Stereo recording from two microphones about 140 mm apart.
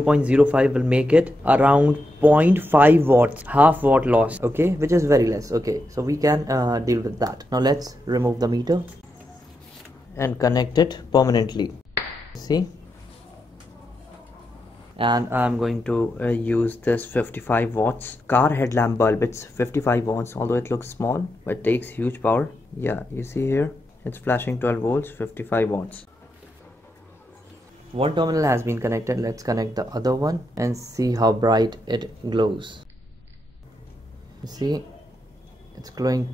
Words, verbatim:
zero point zero five will make it around zero point five watts, half watt loss, okay, which is very less. Okay, so we can uh, deal with that. Now let's remove the meter and connect it permanently. See, and I'm going to uh, use this fifty-five watts car headlamp bulb. It's fifty-five watts, although it looks small, but it takes huge power. Yeah, you see here, it's flashing twelve volts, fifty-five watts. One terminal has been connected. Let's connect the other one and see how bright it glows. You see, it's glowing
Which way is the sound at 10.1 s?
20° left (ahead or behind).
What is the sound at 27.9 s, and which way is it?
Speech, 35° right (ahead or behind).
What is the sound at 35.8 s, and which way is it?
Speech, 25° right (ahead or behind).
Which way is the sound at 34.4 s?
30° right (ahead or behind).